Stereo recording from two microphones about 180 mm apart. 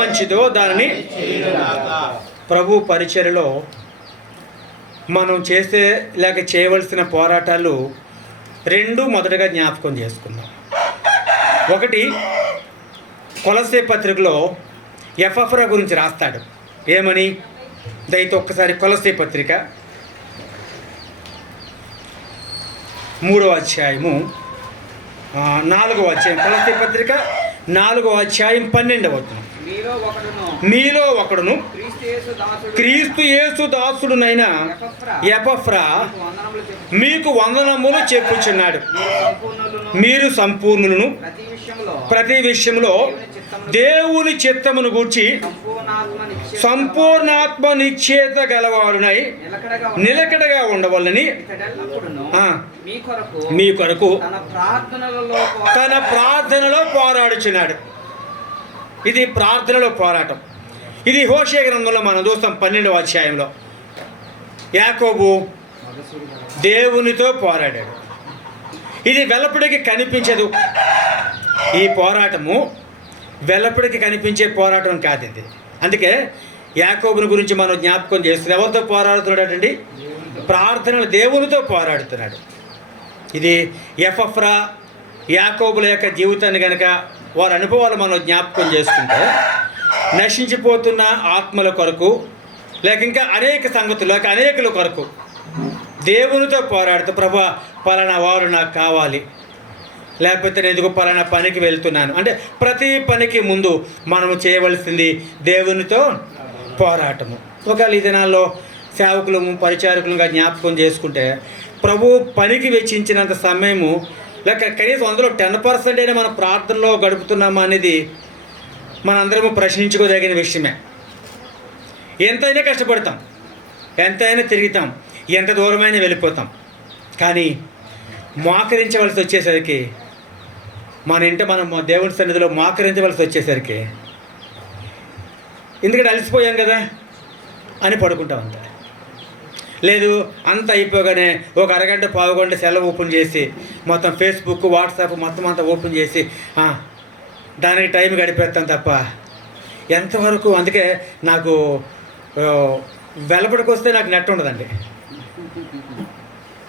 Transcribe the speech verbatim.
మంచిదో దానిని ప్రభు పరిచర్యలో మనం చేసే లేక చేయవలసిన పోరాటాలు రెండు మొదటగా జ్ఞాపకం చేసుకుందాం. ఒకటి, కొలస్సే పత్రికలో ఎపఫ్రా గురించి రాస్తాడు. ఏమని? దయతో ఒక్కసారి కొలస్సే పత్రిక మూడవ అధ్యాయము నాలుగవ అధ్యాయం కొలస్సే పత్రిక నాలుగవ అధ్యాయం పన్నెండవ వచనం. మీలో ఒకడును క్రీస్తు యేసు దాసుడునైన ఎపఫ్రా మీకు వందనములు చెప్పుచున్నాడు. మీరు సంపూర్ణులను ప్రతి విషయంలో దేవుని చిత్తమును గూర్చి సంపూర్ణాత్మ నిశ్చేత గలవారునై నిలకడగా ఉండవలని మీ కొరకు తన ప్రార్థనలో పోరాడుచున్నాడు. ఇది ప్రార్థనలో పోరాటం. ఇది హోషేయ గ్రంథంలో మనం చూస్తాం. పన్నెండవ అధ్యాయంలో యాకోబు దేవునితో పోరాడాడు. ఇది వెల్లపడికి కనిపించదు. ఈ పోరాటము వెల్లపడికి కనిపించే పోరాటం కాదు ఇది. అందుకే యాకోబుని గురించి మనం జ్ఞాపకం చేస్తున్నాం. ఎవరితో పోరాడుతున్నాడండి? ప్రార్థనలు దేవునితో పోరాడుతున్నాడు. ఇది ఎపఫ్రా యాకోబుల యొక్క జీవితాన్ని కనుక వారి అనుభవాలు మనం జ్ఞాపకం చేసుకుంటే నశించిపోతున్న ఆత్మల కొరకు లేక ఇంకా అనేక సంగతులు లేక అనేకుల కొరకు దేవునితో పోరాడుతూ, ప్రభా పలానా వారు నాకు కావాలి, లేకపోతే నేను ఎందుకు పలానా పనికి వెళ్తున్నాను అంటే ప్రతి పనికి ముందు మనము చేయవలసింది దేవునితో పోరాటము. ఒకవేళ ఈ దినాల్లో సేవకులు పరిచారకులుగా జ్ఞాపకం చేసుకుంటే ప్రభు పనికి వెచ్చించినంత సమయము లేక కనీసం అందులో టెన్ పర్సెంట్ అయినా మనం ప్రార్థనలో గడుపుతున్నామా అనేది మనందరము ప్రశ్నించుకోదగిన విషయమే. ఎంతైనా కష్టపడతాం, ఎంతైనా తిరుగుతాం, ఎంత దూరమైనా వెళ్ళిపోతాం. కానీ మోకరించవలసి వచ్చేసరికి మన ఇంట మనం దేవుని సన్నిధిలో మోకరించవలసి వచ్చేసరికి ఎందుకంటే అలసిపోయాం కదా అని పడుకుంటాం. అంత లేదు, అంత అయిపోగానే ఒక అరగంట పావు గంట సెలవు ఓపెన్ చేసి మొత్తం ఫేస్బుక్ వాట్సాప్ మొత్తం అంతా ఓపెన్ చేసి దానికి టైం గడిపేస్తాం తప్ప ఎంతవరకు. అందుకే నాకు వెలపడికి వస్తే నాకు నెట్ ఉండదండి.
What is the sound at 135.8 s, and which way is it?
A man's voice, 40° right (ahead or behind).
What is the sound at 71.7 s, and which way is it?
A man's voice, 40° right (ahead or behind).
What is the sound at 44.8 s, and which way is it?
Speech, 40° right (ahead or behind).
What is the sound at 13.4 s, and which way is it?
Speech, 40° right (ahead or behind).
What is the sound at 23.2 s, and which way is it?
A man's voice, 40° right (ahead or behind).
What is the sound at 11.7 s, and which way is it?
Speech, 40° right (ahead or behind).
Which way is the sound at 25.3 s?
40° right (ahead or behind).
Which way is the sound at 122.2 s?
40° right (ahead or behind).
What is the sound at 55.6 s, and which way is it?
Speech, 40° right (ahead or behind).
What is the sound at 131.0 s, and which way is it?
Speech, 40° right (ahead or behind).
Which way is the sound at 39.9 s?
40° right (ahead or behind).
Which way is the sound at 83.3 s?
40° right (ahead or behind).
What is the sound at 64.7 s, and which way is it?
Speech, 40° right (ahead or behind).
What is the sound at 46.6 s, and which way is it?
Speech, 40° right (ahead or behind).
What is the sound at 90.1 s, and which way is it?
A man's voice, 40° right (ahead or behind).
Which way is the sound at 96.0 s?
40° right (ahead or behind).